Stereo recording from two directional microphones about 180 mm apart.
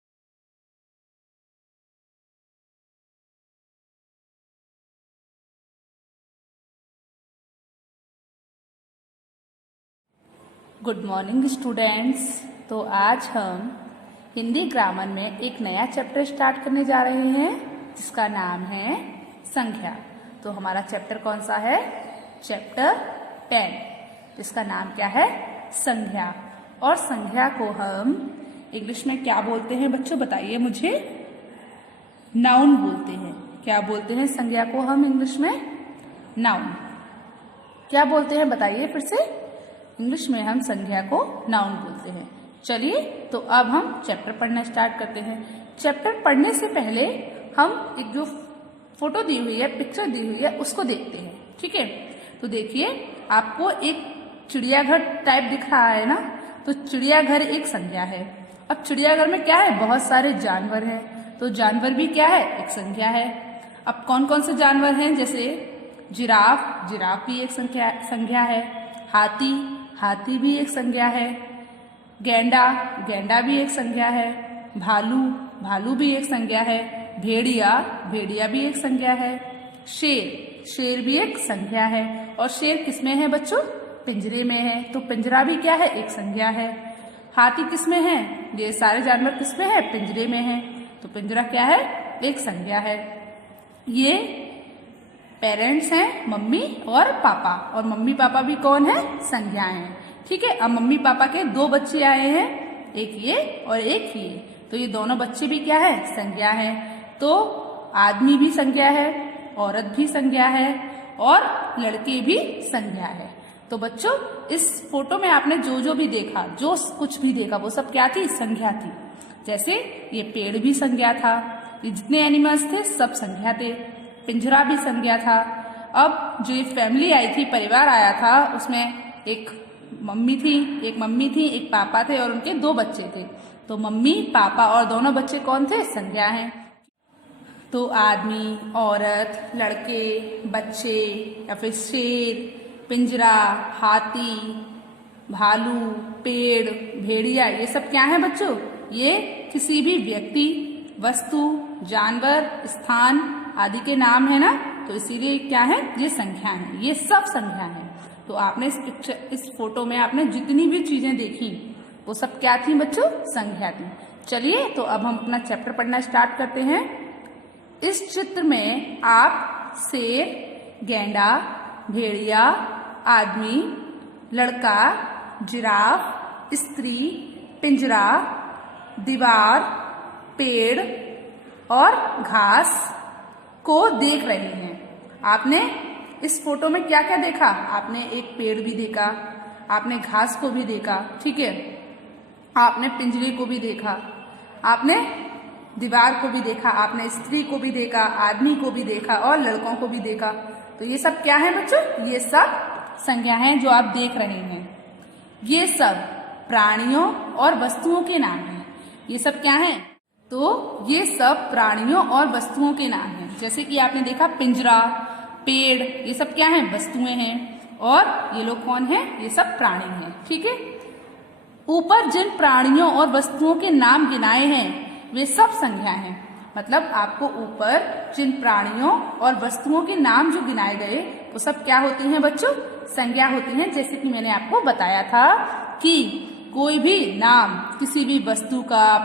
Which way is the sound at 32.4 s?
40° left (ahead or behind).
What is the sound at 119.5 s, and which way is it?
A woman's voice, 25° left (ahead or behind).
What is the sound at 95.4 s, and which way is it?
A woman's voice, 25° left (ahead or behind).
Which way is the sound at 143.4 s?
25° left (ahead or behind).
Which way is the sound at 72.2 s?
25° left (ahead or behind).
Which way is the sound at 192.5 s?
20° left (ahead or behind).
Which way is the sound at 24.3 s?
20° left (ahead or behind).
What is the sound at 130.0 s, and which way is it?
A woman's voice, 25° left (ahead or behind).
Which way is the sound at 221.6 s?
20° left (ahead or behind).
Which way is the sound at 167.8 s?
20° left (ahead or behind).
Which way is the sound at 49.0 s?
25° left (ahead or behind).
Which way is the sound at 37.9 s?
20° left (ahead or behind).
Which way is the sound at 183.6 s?
20° left (ahead or behind).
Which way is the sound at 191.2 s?
20° left (ahead or behind).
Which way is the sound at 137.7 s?
25° left (ahead or behind).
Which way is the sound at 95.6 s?
25° left (ahead or behind).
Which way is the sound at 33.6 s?
35° left (ahead or behind).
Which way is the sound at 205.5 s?
25° left (ahead or behind).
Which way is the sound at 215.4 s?
25° left (ahead or behind).